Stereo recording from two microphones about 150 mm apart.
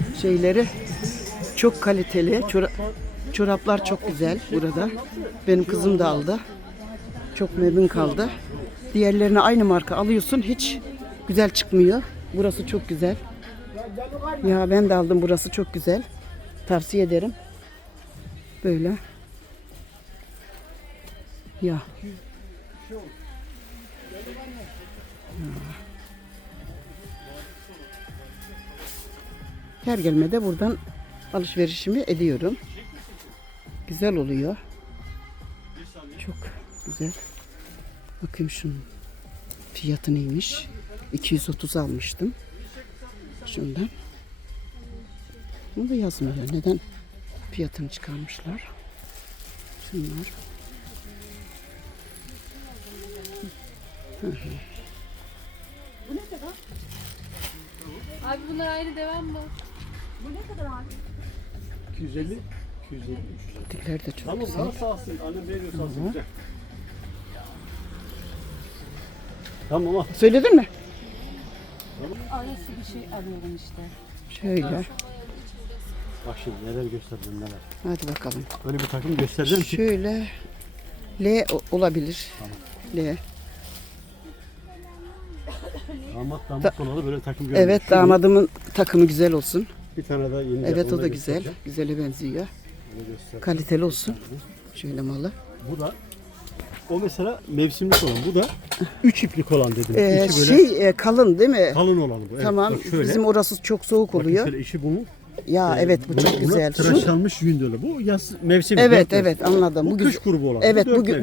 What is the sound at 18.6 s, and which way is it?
Speech, 10° left (ahead or behind).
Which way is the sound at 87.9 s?
15° left (ahead or behind).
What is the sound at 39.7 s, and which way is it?
Speech, 80° left.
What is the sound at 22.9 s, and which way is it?
Speech, 90° left.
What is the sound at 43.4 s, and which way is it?
Speech, 35° left (ahead or behind).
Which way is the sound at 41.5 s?
25° left (ahead or behind).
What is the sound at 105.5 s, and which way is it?
Speech, 20° left (ahead or behind).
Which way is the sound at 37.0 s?
5° right (ahead or behind).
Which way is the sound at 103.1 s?
25° left (ahead or behind).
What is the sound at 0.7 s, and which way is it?
Music, 75° left (ahead or behind).